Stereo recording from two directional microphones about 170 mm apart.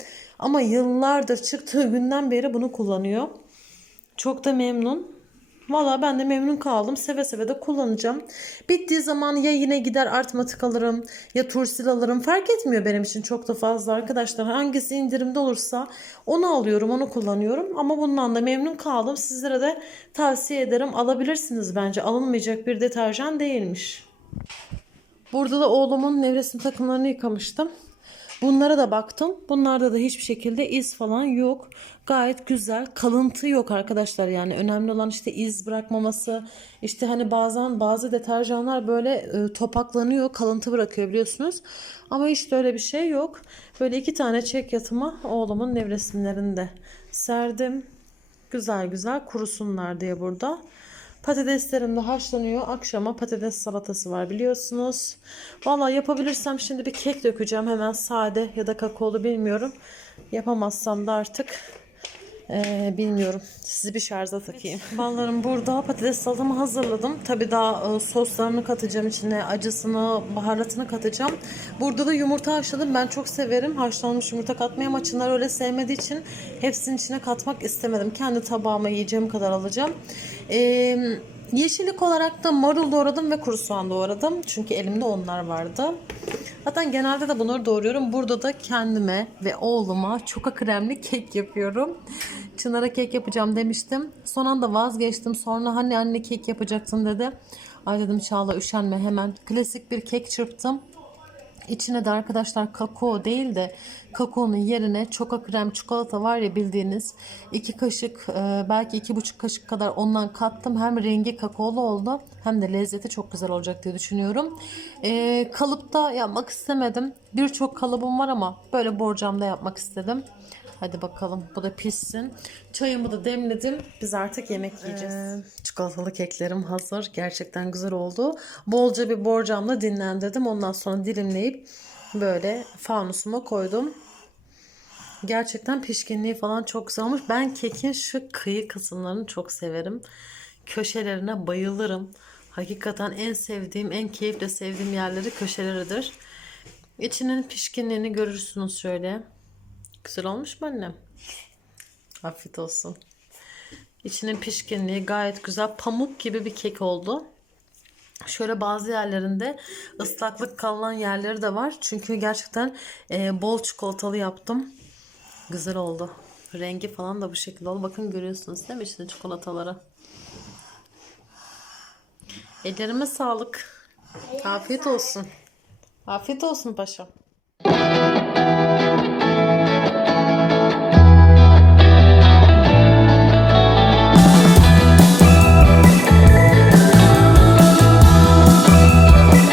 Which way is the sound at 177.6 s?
Centre (ahead or behind).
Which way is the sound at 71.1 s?
20° right (ahead or behind).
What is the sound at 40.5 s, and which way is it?
Speech, 55° right (ahead or behind).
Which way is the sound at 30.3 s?
50° right (ahead or behind).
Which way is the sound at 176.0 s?
15° left (ahead or behind).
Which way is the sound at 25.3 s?
20° right (ahead or behind).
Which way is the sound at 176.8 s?
5° right (ahead or behind).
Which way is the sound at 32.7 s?
35° right (ahead or behind).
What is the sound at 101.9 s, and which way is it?
A woman's voice, 15° right (ahead or behind).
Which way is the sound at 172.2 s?
10° right (ahead or behind).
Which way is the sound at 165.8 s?
15° right (ahead or behind).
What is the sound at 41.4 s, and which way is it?
Speech, 20° right (ahead or behind).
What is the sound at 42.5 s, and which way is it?
A woman's voice, 15° right (ahead or behind).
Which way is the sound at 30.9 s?
30° right (ahead or behind).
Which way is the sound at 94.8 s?
20° right (ahead or behind).